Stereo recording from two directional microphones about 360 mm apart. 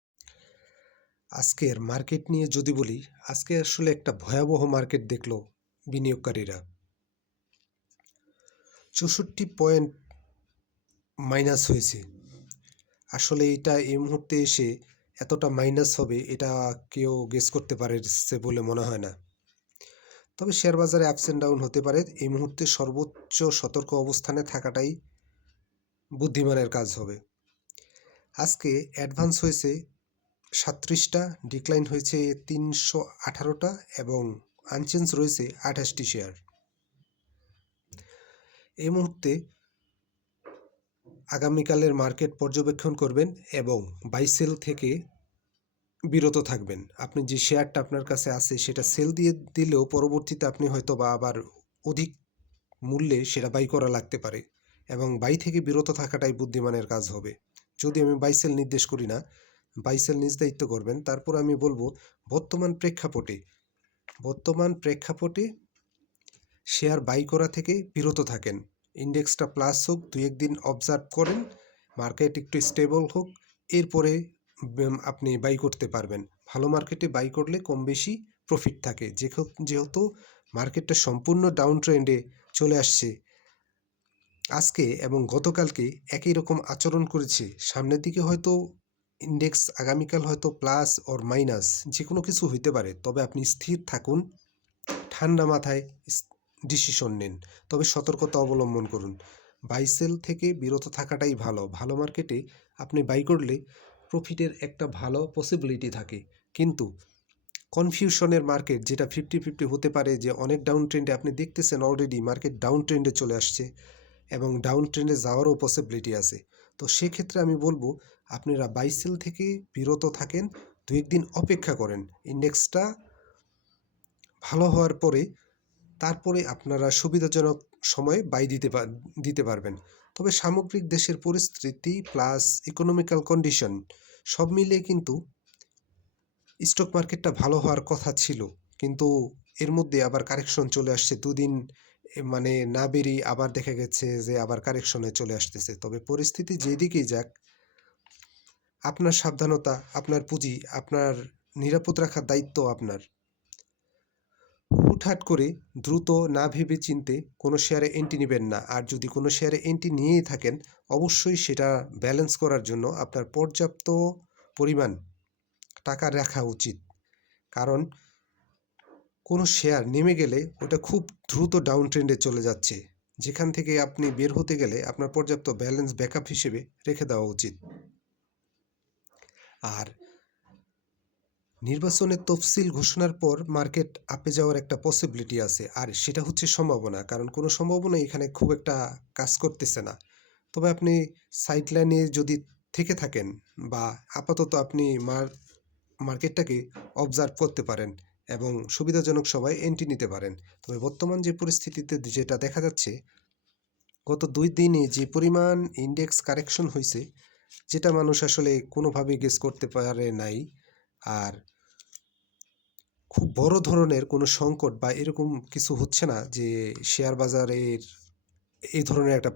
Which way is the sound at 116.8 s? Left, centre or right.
Left.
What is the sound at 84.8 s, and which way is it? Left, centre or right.
Speech, left.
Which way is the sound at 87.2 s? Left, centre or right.
Left.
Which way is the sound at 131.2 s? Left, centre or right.
Left.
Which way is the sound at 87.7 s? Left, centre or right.
Left.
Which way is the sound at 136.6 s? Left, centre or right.
Left.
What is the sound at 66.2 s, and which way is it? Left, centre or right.
Speech, left.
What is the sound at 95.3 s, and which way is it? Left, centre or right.
Speech, left.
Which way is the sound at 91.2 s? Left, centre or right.
Left.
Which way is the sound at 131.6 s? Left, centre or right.
Left.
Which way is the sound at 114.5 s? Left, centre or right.
Left.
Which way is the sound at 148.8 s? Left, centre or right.
Left.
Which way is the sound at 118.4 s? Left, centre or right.
Left.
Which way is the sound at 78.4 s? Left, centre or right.
Left.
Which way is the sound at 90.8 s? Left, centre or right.
Left.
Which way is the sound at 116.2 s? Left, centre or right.
Left.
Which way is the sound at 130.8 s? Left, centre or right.
Left.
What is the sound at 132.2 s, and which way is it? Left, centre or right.
Speech, left.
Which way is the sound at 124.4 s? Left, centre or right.
Left.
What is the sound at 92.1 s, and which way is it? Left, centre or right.
Speech, left.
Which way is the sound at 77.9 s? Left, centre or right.
Left.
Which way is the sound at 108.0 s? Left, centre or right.
Left.